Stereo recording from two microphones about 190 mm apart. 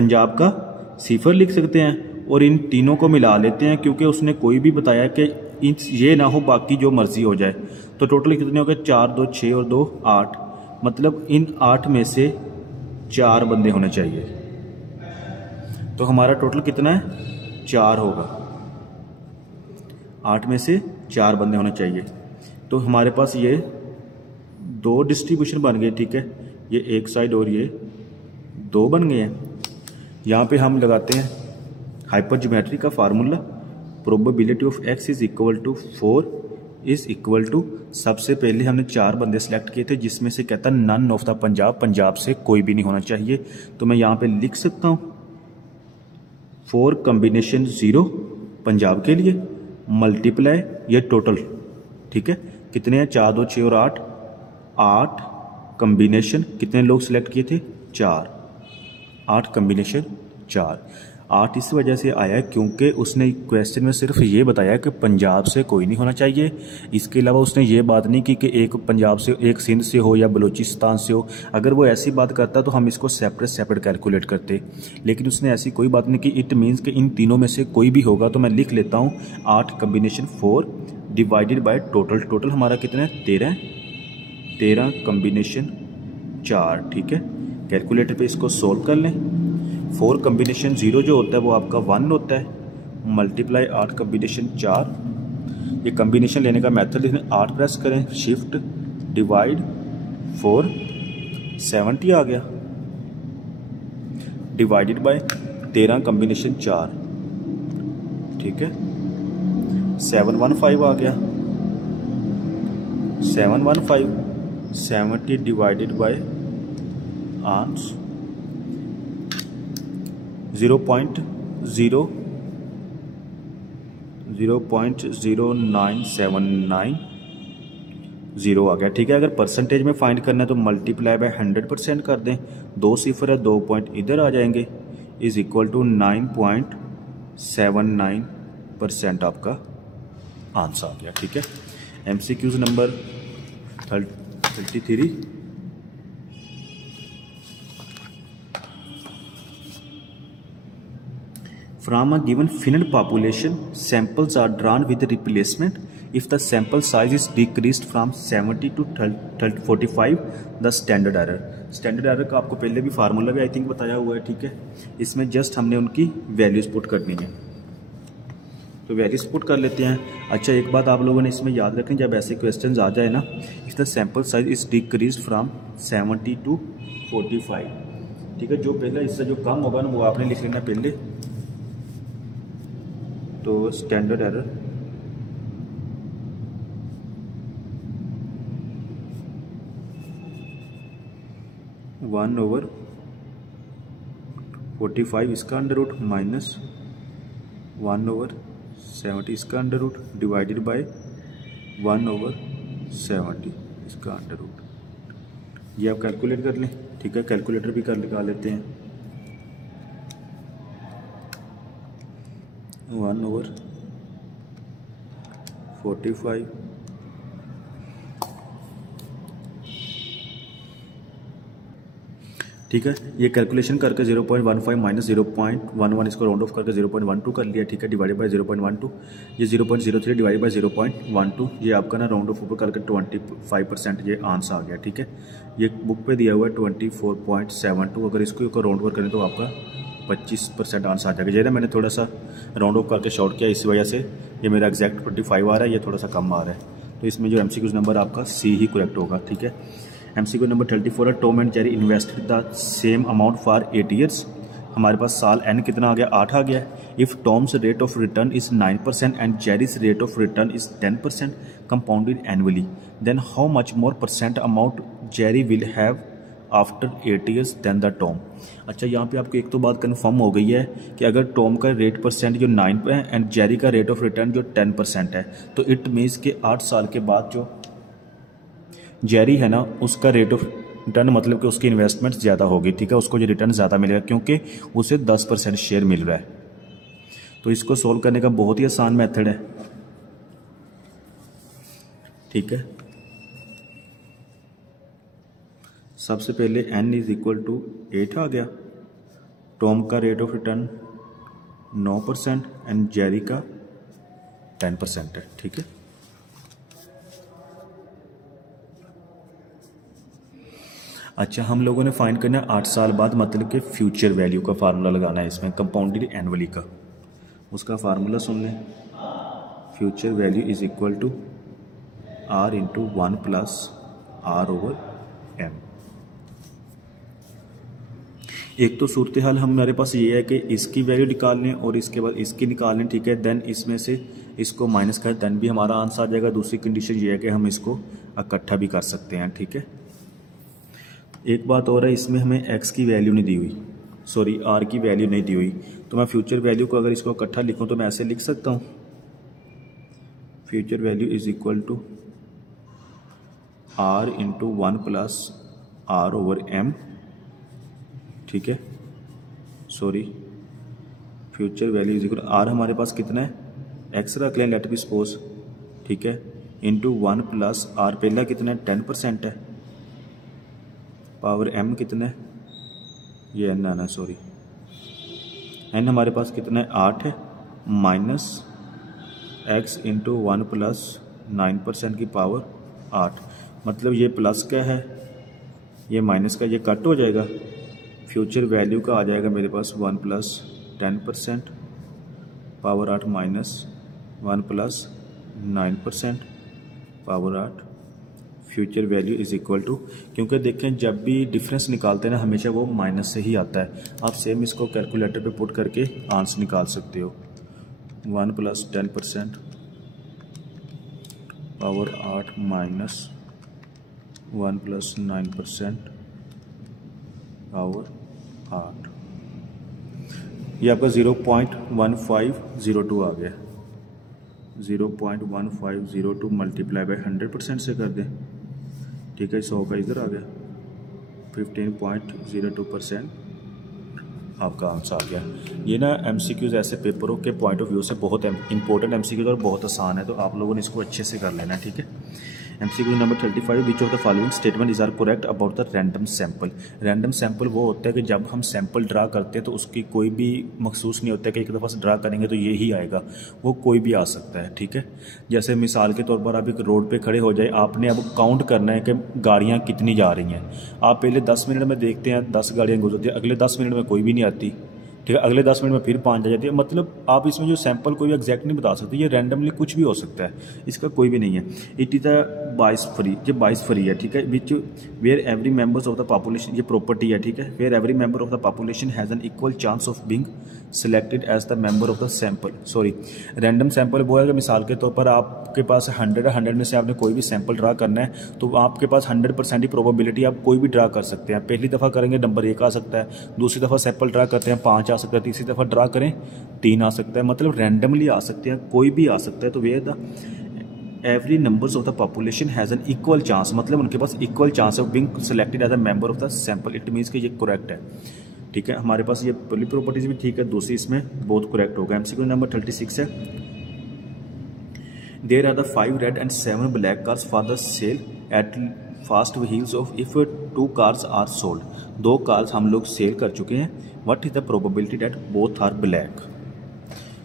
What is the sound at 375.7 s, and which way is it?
A man's voice, 40° right (ahead or behind).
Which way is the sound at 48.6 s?
50° right (ahead or behind).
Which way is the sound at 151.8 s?
50° right (ahead or behind).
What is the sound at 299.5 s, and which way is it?
Speech, 50° right (ahead or behind).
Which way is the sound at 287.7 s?
55° right (ahead or behind).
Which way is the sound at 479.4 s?
45° right (ahead or behind).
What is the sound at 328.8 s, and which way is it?
A man's voice, 55° right (ahead or behind).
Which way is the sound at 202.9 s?
50° right (ahead or behind).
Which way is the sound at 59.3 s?
45° right (ahead or behind).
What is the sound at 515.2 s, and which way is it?
Speech, 45° right (ahead or behind).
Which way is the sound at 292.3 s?
40° right (ahead or behind).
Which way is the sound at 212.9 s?
55° right (ahead or behind).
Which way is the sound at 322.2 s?
50° right (ahead or behind).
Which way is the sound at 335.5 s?
35° right (ahead or behind).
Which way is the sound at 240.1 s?
60° right (ahead or behind).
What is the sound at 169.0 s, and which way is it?
Speech, 55° right (ahead or behind).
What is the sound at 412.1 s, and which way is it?
A man's voice, 45° right (ahead or behind).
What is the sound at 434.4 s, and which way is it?
Speech, 55° right (ahead or behind).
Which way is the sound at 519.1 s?
40° right (ahead or behind).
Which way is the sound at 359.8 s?
45° right (ahead or behind).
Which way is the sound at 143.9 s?
45° right (ahead or behind).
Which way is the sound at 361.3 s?
45° right (ahead or behind).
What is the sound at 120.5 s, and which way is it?
Speech, 40° right (ahead or behind).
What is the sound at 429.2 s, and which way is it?
Speech, 55° right (ahead or behind).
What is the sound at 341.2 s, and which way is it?
A man's voice, 50° right (ahead or behind).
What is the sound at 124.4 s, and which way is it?
A man's voice, 45° right (ahead or behind).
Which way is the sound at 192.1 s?
55° right (ahead or behind).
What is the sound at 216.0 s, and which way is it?
A man's voice, 50° right (ahead or behind).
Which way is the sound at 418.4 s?
45° right (ahead or behind).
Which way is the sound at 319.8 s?
55° right (ahead or behind).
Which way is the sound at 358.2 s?
40° right (ahead or behind).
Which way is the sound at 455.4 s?
55° right (ahead or behind).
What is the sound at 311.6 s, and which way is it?
A man's voice, 55° right (ahead or behind).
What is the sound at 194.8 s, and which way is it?
Speech, 55° right (ahead or behind).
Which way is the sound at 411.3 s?
45° right (ahead or behind).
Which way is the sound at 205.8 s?
55° right (ahead or behind).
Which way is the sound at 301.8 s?
50° right (ahead or behind).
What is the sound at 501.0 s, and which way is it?
Speech, 45° right (ahead or behind).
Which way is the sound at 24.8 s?
45° right (ahead or behind).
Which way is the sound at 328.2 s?
55° right (ahead or behind).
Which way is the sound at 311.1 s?
55° right (ahead or behind).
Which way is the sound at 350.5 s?
45° right (ahead or behind).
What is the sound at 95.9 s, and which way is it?
A man's voice, 40° right (ahead or behind).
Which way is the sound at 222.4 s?
55° right (ahead or behind).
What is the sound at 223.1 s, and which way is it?
Speech, 60° right (ahead or behind).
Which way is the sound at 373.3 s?
40° right (ahead or behind).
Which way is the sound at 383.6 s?
40° right (ahead or behind).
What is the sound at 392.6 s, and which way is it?
A man's voice, 40° right (ahead or behind).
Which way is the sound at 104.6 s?
40° right (ahead or behind).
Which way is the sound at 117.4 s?
40° right (ahead or behind).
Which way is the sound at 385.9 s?
40° right (ahead or behind).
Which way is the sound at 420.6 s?
45° right (ahead or behind).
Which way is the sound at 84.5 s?
45° right (ahead or behind).